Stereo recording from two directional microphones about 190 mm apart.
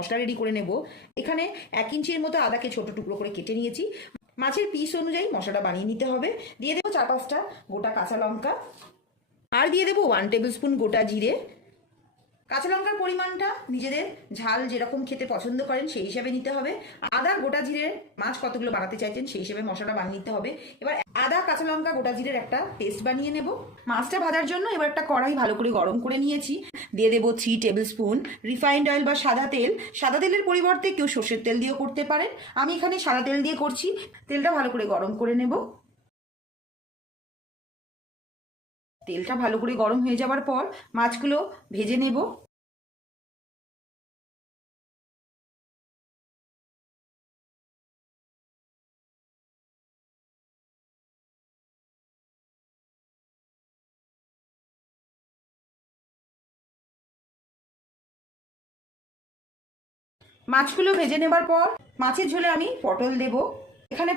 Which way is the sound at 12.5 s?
60° left (ahead or behind).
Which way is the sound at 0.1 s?
60° left (ahead or behind).